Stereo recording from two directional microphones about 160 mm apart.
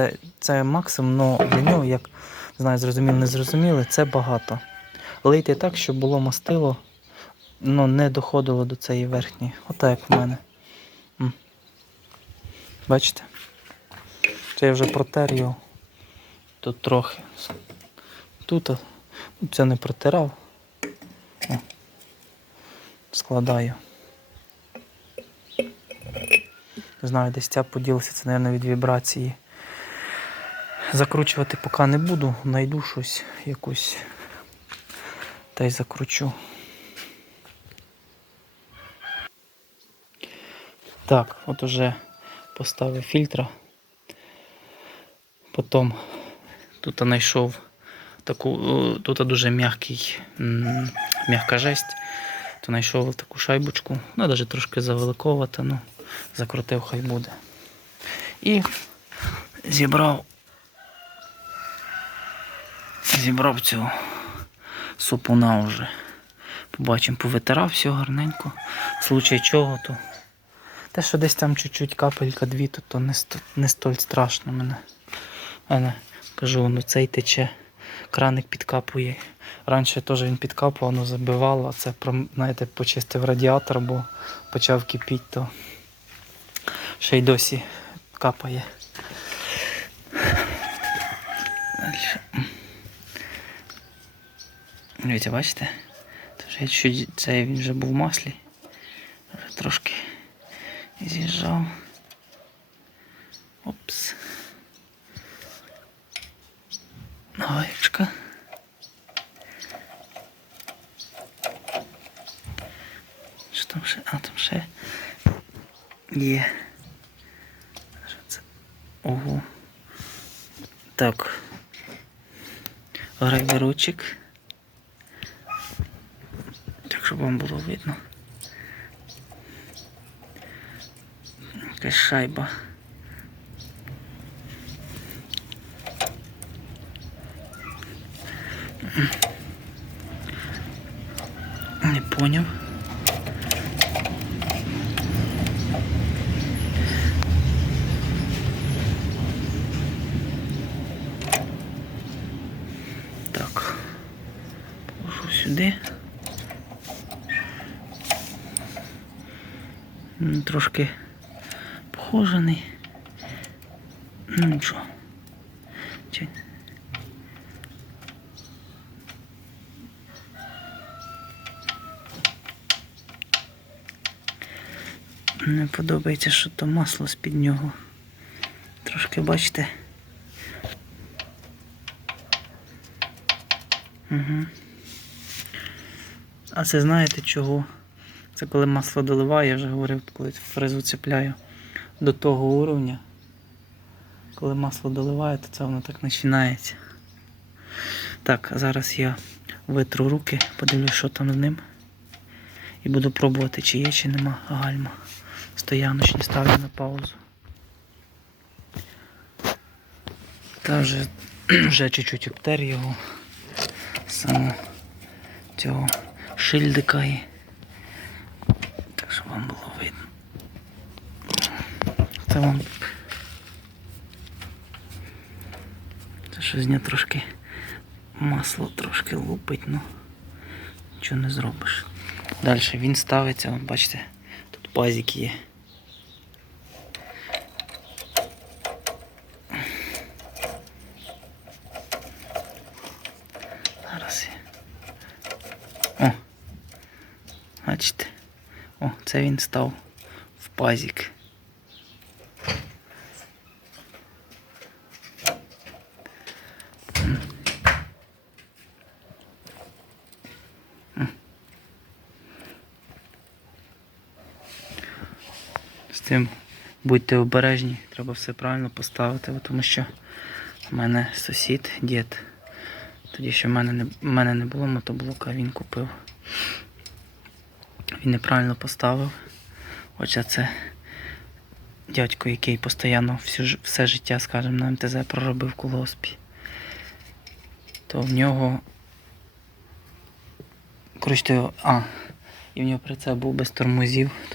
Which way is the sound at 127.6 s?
40° left (ahead or behind).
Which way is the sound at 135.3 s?
25° right (ahead or behind).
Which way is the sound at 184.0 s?
15° right (ahead or behind).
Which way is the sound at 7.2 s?
Centre (ahead or behind).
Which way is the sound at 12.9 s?
10° right (ahead or behind).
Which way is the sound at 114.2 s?
5° right (ahead or behind).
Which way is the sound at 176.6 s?
30° left (ahead or behind).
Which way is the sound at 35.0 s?
5° right (ahead or behind).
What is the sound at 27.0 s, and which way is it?
Speech, 5° right (ahead or behind).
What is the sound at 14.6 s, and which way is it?
Speech, 10° right (ahead or behind).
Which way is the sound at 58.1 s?
20° right (ahead or behind).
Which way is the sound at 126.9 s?
35° left (ahead or behind).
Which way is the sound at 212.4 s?
40° right (ahead or behind).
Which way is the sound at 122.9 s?
20° right (ahead or behind).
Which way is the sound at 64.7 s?
10° right (ahead or behind).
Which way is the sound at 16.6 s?
5° right (ahead or behind).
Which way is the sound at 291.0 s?
25° right (ahead or behind).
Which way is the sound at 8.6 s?
5° right (ahead or behind).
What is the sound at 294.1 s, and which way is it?
Speech, centre (ahead or behind).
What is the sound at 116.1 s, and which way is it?
Speech, 20° right (ahead or behind).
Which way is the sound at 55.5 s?
5° right (ahead or behind).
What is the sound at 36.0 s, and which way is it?
Speech, 5° right (ahead or behind).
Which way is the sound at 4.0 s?
25° left (ahead or behind).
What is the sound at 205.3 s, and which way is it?
Speech, 20° right (ahead or behind).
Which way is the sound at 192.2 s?
25° right (ahead or behind).